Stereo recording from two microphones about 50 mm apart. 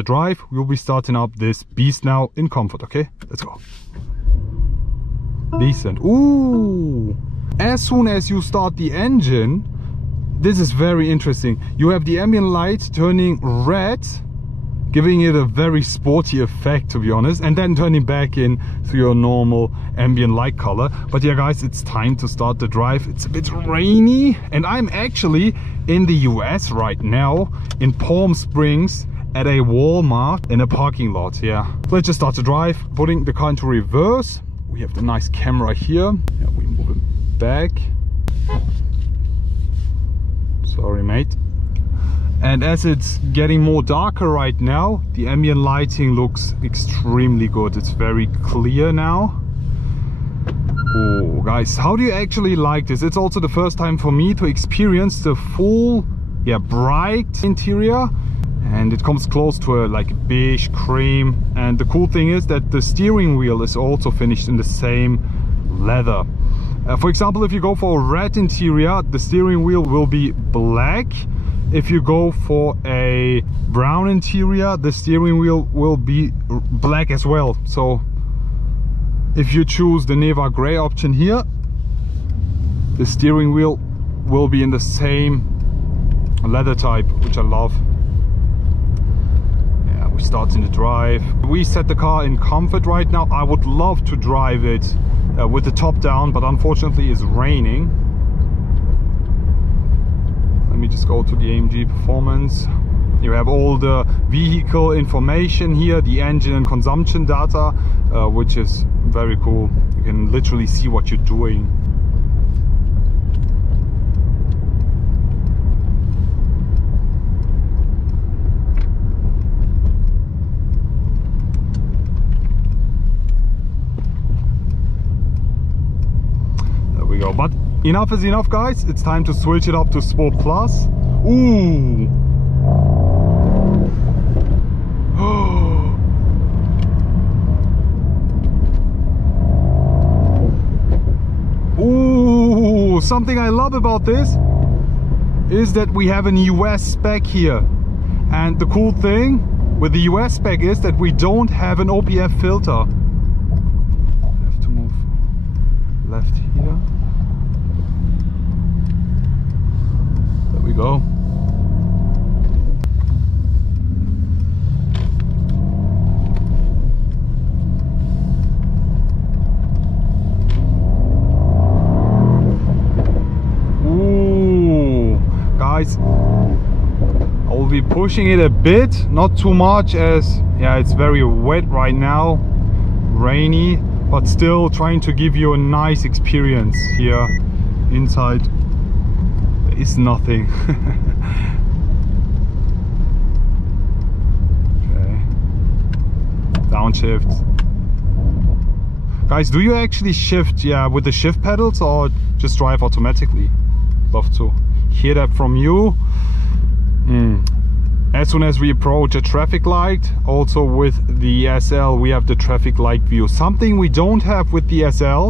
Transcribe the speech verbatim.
the drive, we'll be starting up this beast now in comfort. Okay, let's go. Decent. Ooh, as soon as you start the engine, this is very interesting. You have the ambient light turning red, giving it a very sporty effect, to be honest, and then turning back in to your normal ambient light color. But yeah guys, it's time to start the drive. It's a bit rainy and I'm actually in the U S right now, in Palm Springs, at a Walmart in a parking lot. Yeah, let's just start the drive, putting the car into reverse. We have the nice camera here. Yeah, we move it back. Sorry mate. And as it's getting more darker right now, the ambient lighting looks extremely good. It's very clear now. Oh guys, how do you actually like this? It's also the first time for me to experience the full, yeah, bright interior. And it comes close to a like beige cream. And the cool thing is that the steering wheel is also finished in the same leather. Uh, for example, if you go for a red interior, the steering wheel will be black. If you go for a brown interior, the steering wheel will be black as well. So if you choose the Neva Grey option here, the steering wheel will be in the same leather type, which I love. Yeah, we're starting the drive. We set the car in comfort right now. I would love to drive it uh, with the top down, but unfortunately it's raining. Let me just go to the A M G Performance. You have all the vehicle information here, the engine and consumption data, uh, which is very cool. You can literally see what you're doing. There we go. But enough is enough, guys. It's time to switch it up to Sport Plus. Ooh. Ooh, something I love about this is that we have an U S spec here. And the cool thing with the U S spec is that we don't have an O P F filter. I have to move left here. There we go. Ooh, guys, I will be pushing it a bit, not too much, as yeah, it's very wet right now, rainy, but still trying to give you a nice experience here inside. Is nothing. Okay. Downshift. Guys, do you actually shift yeah with the shift pedals or just drive automatically? Love to hear that from you. Mm. As soon as we approach a traffic light, also with the S L we have the traffic light view, something we don't have with the S L.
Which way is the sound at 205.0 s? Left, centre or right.
Left.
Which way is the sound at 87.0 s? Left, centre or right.
Left.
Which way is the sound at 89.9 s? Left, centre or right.
Left.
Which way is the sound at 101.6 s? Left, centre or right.
Left.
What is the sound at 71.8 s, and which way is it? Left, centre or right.
Speech, left.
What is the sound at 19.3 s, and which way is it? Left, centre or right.
Speech, left.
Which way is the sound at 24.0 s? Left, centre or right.
Left.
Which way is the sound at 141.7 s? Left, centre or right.
Left.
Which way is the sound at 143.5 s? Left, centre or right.
Left.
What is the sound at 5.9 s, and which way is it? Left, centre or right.
Speech, left.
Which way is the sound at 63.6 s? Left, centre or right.
Left.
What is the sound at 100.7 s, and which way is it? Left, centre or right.
Speech, left.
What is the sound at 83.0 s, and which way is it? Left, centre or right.
Speech, left.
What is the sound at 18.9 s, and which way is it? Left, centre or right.
Speech, left.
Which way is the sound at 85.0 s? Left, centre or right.
Left.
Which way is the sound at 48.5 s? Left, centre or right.
Left.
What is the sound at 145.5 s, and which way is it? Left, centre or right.
Speech, left.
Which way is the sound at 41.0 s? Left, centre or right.
Left.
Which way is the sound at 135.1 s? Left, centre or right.
Left.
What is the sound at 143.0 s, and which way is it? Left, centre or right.
Speech, left.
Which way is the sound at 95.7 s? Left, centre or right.
Left.